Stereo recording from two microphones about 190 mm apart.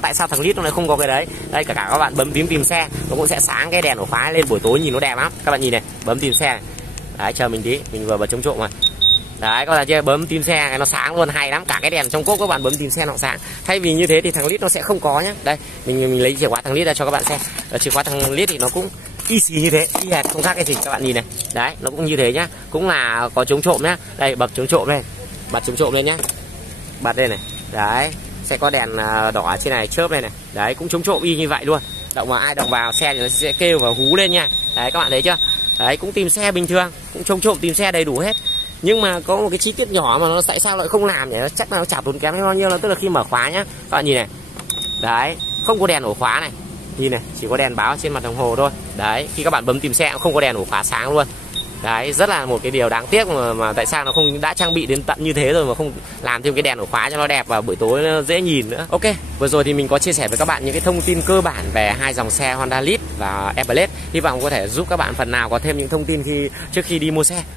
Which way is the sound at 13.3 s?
5° right (ahead or behind).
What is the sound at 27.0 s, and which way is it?
Speech, 15° right (ahead or behind).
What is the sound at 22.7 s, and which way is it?
Speech, 5° right (ahead or behind).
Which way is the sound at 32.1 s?
20° right (ahead or behind).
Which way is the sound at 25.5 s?
25° right (ahead or behind).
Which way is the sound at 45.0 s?
10° right (ahead or behind).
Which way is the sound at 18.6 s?
15° right (ahead or behind).